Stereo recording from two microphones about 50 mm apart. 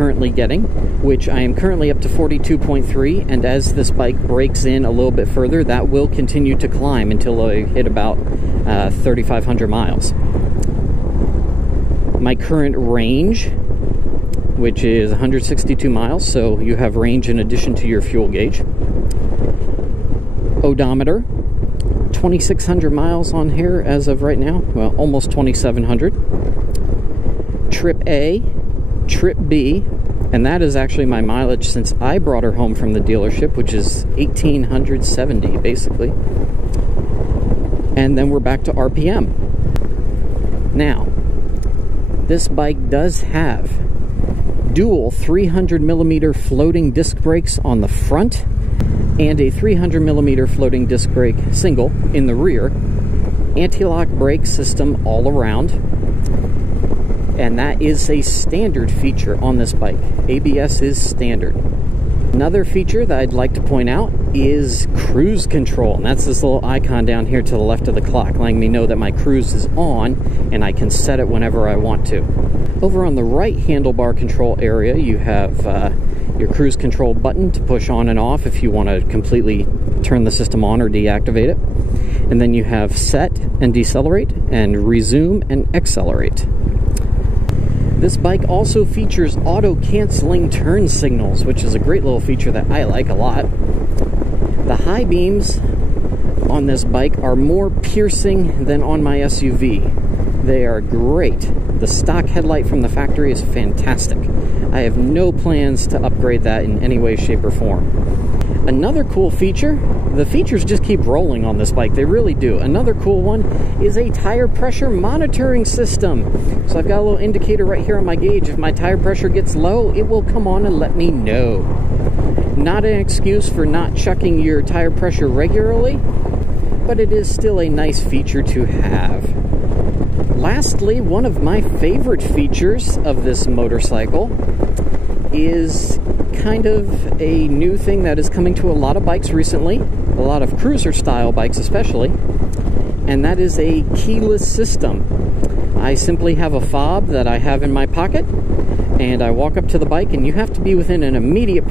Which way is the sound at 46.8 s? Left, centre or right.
Right.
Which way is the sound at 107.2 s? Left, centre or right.
Right.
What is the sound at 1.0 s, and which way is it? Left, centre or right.
Speech, centre.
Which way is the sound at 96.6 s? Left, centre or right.
Right.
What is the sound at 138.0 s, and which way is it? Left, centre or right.
Speech, right.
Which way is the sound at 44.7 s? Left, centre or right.
Centre.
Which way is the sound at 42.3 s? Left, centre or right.
Right.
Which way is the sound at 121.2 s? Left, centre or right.
Centre.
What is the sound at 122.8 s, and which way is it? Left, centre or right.
Speech, centre.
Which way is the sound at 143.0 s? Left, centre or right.
Right.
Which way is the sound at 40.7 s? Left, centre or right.
Centre.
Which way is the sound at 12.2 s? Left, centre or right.
Centre.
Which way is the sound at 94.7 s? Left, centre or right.
Right.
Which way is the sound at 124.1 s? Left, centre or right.
Centre.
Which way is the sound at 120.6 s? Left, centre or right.
Right.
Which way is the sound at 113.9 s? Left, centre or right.
Right.